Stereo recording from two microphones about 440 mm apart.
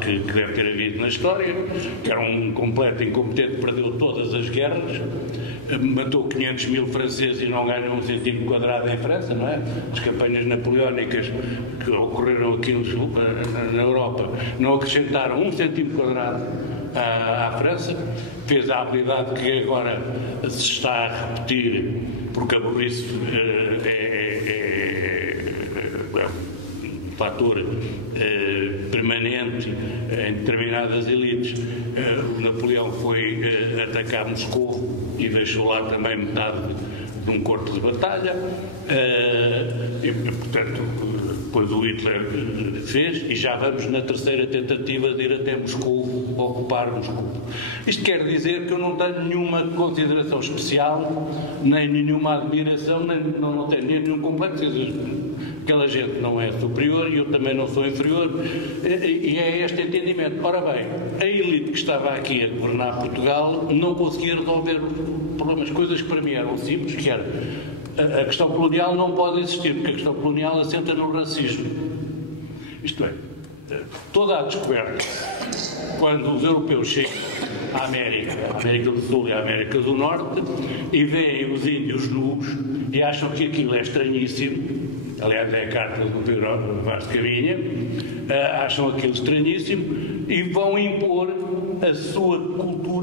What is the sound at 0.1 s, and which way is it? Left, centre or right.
A man's voice, left.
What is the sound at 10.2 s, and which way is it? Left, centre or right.
A man's voice, left.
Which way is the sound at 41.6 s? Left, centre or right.
Left.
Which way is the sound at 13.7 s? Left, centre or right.
Left.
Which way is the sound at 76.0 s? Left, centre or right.
Left.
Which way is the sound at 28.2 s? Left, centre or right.
Left.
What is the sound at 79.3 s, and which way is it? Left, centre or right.
A man's voice, left.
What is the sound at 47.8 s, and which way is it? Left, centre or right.
A man's voice, left.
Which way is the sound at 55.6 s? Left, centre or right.
Left.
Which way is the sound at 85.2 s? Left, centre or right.
Left.